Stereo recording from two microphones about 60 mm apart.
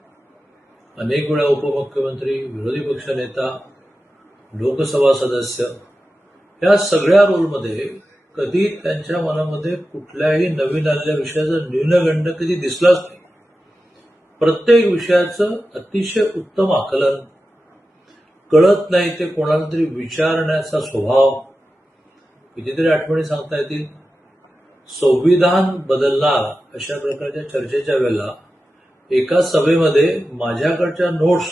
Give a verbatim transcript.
अनेक वेळा उपमुख्यमंत्री, विरोधी पक्ष नेता, लोकसभा सदस्य या सगळ्या रोलमध्ये कधी त्यांच्या मनामध्ये कुठल्याही नवीन आलेल्या विषयाचा न्यूनगंड कधी दिसलाच नाही. प्रत्येक विषयाचं अतिशय उत्तम आकलन, कळत नाही ते कोणाला तरी विचारण्याचा स्वभाव. कितीतरी आठवणी सांगता येतील. संविधान बदलणार अशा प्रकारच्या चर्चेच्या वेळेला एका सभेमध्ये माझ्याकडच्या नोट्स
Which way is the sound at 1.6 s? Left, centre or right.
Right.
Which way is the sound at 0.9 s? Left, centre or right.
Centre.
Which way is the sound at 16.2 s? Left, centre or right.
Centre.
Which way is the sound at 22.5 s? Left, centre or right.
Centre.